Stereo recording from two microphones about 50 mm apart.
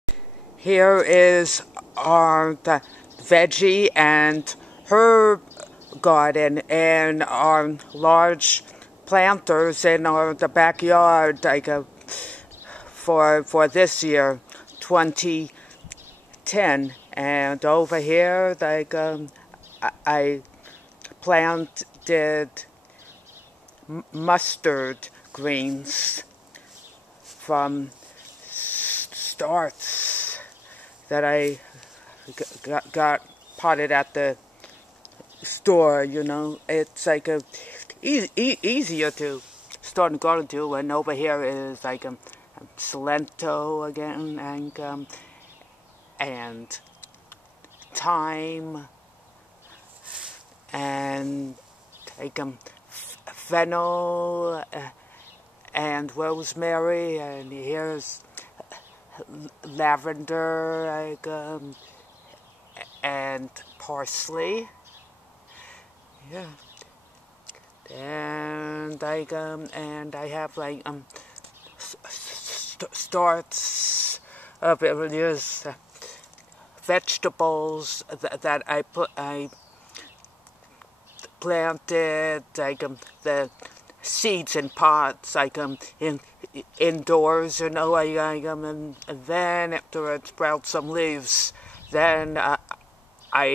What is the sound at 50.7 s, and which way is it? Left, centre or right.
Speech, centre.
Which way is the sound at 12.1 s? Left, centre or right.
Left.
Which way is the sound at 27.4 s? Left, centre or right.
Left.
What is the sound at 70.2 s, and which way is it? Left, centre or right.
Speech, centre.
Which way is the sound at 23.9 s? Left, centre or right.
Left.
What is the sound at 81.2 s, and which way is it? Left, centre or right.
Speech, left.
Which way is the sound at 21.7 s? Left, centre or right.
Left.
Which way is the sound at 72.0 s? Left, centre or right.
Left.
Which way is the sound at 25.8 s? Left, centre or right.
Left.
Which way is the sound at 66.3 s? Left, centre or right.
Left.